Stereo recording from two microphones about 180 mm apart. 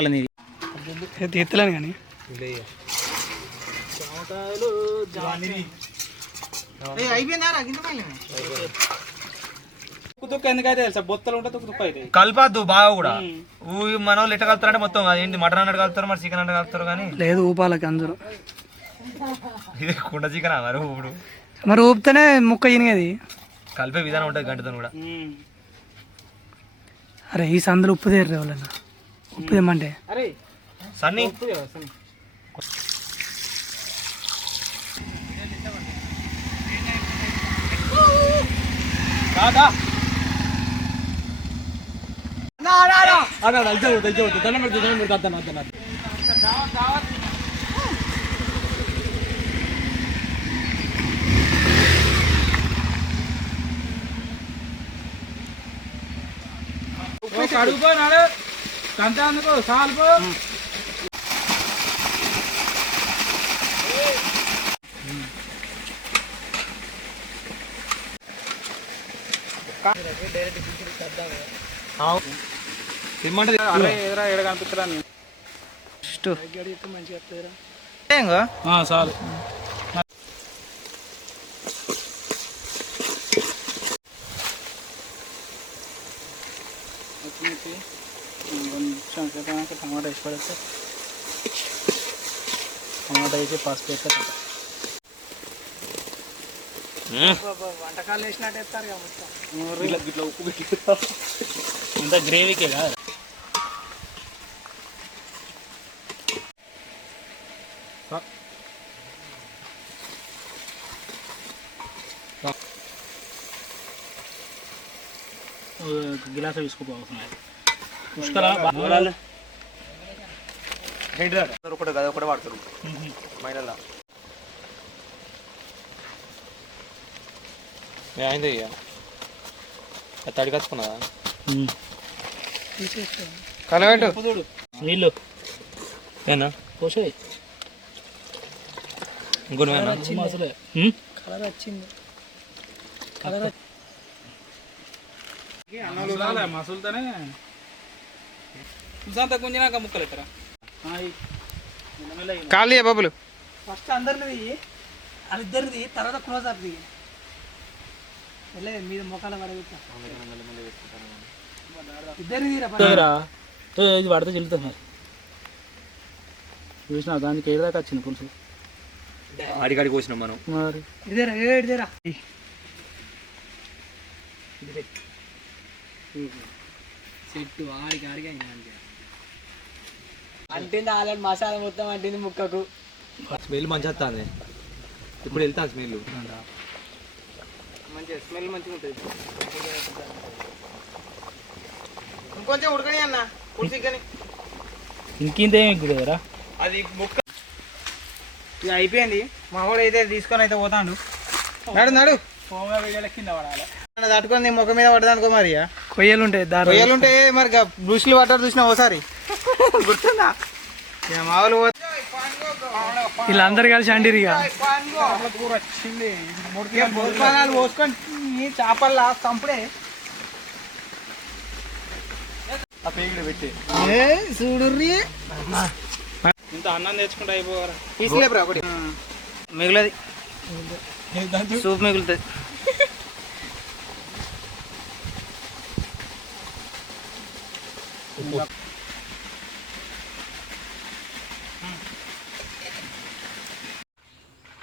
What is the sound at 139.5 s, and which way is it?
A man's voice, 40° right (ahead or behind).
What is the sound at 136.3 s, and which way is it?
A man's voice, 50° right (ahead or behind).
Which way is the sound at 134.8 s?
45° right (ahead or behind).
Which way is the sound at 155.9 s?
15° left (ahead or behind).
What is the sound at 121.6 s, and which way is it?
Speech, 15° right (ahead or behind).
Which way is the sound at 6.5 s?
15° right (ahead or behind).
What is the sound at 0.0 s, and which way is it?
Speech, 35° left (ahead or behind).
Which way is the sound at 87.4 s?
60° right (ahead or behind).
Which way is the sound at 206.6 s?
35° left (ahead or behind).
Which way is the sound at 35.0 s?
45° right (ahead or behind).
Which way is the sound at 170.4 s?
20° right (ahead or behind).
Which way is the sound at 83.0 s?
35° right (ahead or behind).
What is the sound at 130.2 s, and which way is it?
Speech, 25° right (ahead or behind).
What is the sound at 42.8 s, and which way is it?
Speech, centre (ahead or behind).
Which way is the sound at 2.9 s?
5° right (ahead or behind).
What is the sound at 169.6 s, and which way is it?
Speech, 60° right (ahead or behind).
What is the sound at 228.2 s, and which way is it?
Speech, 25° left (ahead or behind).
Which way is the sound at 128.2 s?
30° right (ahead or behind).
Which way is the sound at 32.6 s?
15° right (ahead or behind).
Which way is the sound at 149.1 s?
35° right (ahead or behind).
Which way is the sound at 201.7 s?
45° left (ahead or behind).